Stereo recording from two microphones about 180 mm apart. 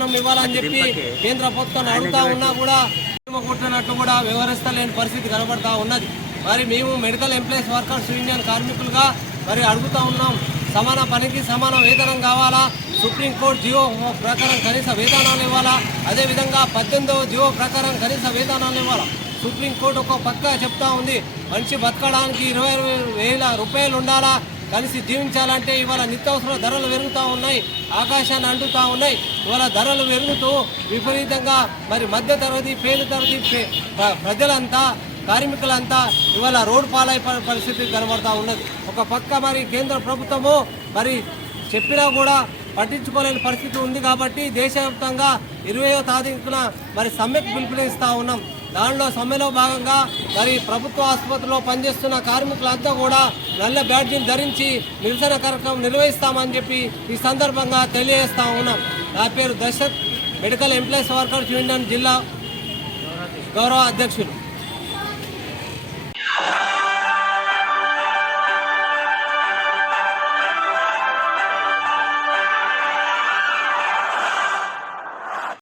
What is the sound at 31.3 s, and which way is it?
A man's voice, 30° right (ahead or behind).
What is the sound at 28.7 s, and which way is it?
A man's voice, 30° right (ahead or behind).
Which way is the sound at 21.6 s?
30° right (ahead or behind).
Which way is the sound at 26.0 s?
30° right (ahead or behind).